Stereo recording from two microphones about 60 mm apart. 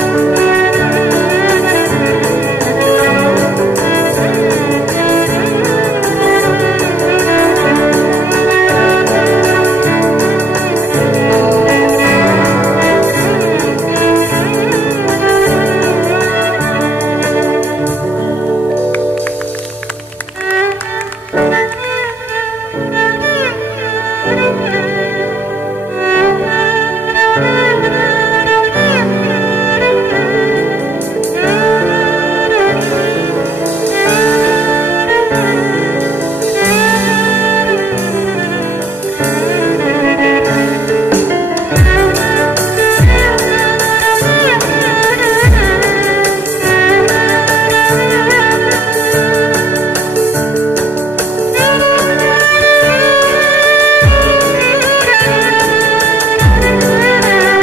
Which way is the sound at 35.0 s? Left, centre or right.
Right.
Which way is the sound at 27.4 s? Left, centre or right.
Right.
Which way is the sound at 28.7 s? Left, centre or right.
Right.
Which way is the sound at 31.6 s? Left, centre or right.
Left.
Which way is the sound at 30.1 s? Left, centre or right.
Right.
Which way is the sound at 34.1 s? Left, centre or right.
Left.